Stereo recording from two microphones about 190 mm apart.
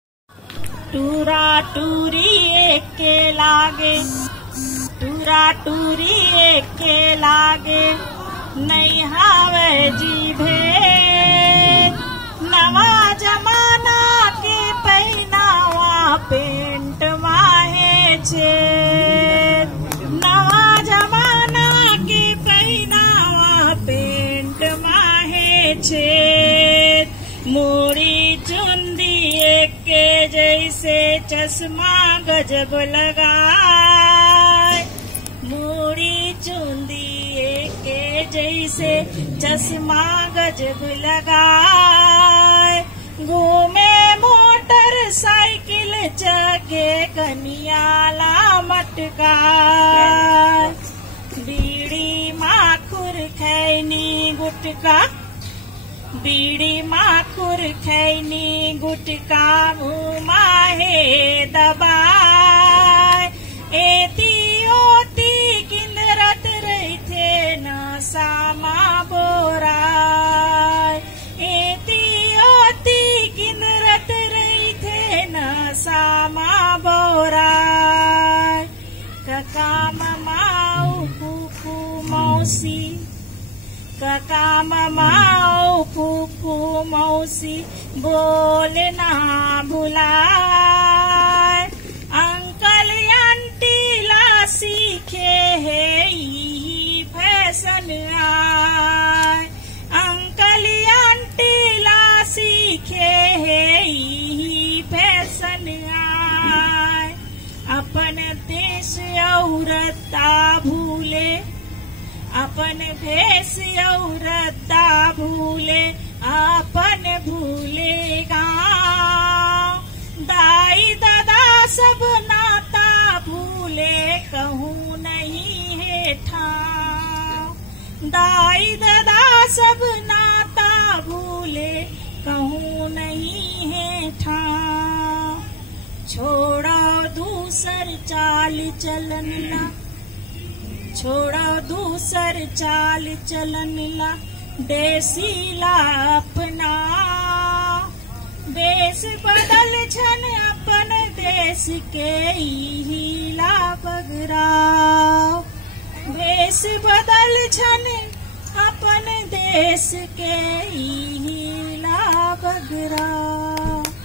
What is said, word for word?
टूरा टूरी एक के लागे, टूरा टूरी एक के लागे, नहीं हावे जी भेद। नवा जमाना के पहनावा पेंट माहे छेद, नवा जमाना के पहनावा पेंट माहे छेद। मोरी चुंदी एक के जैसे चश्मा गजब लगाए, मोरी चुंदी एक के जैसे चश्मा गजब लगाए। घूमे मोटर साइकिल चके कनियाला मटका, बीड़ी माखुर खैनी गुटका, बीड़ी माखुर खैनी गुटका मुमाहे दबाए। एती ओती किंदरत रही थे नसामा बोराय, एती ओती किंदरत रही थे नसामा बोराय। कका ममाऊ फूफू मौसी, कका ममाऊ फूफू मौसी बोलना भुलाए। अंकल आंटी ला सीखे है यही फैशन आए, अंकल आंटी ला सीखे है यही फैशन आए। अपन देश औरता भूले, अपन भेष औरता भूले, अपन भूले गाँव। दाई दादा सब नाता भूले, कहूँ नहीं है ठाव। दाई दादा सब नाता भूले, कहूँ नहीं है ठाव। छोड़ो दूसर चाल चलन ला, छोड़ो दूसर चाल चलन ला, देसी ला अपना। देश बदल छन अपन देश के ही ला बगराव, देश बदल छन अपन देश के ही ला बगराव।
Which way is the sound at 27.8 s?
30° left (ahead or behind).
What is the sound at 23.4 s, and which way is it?
Music, 55° left (ahead or behind).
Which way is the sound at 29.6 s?
30° left (ahead or behind).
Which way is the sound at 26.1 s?
30° left (ahead or behind).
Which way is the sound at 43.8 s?
25° left (ahead or behind).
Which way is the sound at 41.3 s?
30° left (ahead or behind).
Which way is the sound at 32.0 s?
30° left (ahead or behind).